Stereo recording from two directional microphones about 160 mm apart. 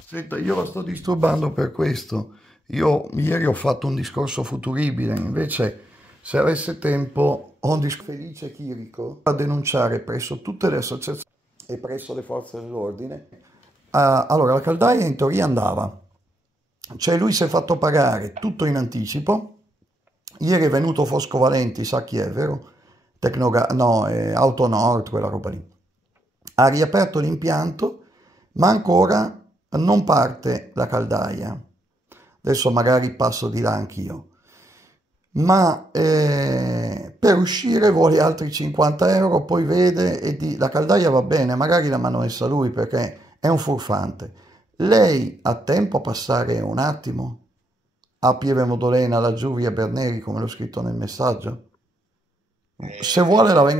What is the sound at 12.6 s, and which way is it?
Speech, 10° right (ahead or behind).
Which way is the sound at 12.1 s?
10° left (ahead or behind).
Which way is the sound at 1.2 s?
Centre (ahead or behind).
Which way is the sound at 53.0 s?
25° right (ahead or behind).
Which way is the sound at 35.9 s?
20° right (ahead or behind).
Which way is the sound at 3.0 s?
15° left (ahead or behind).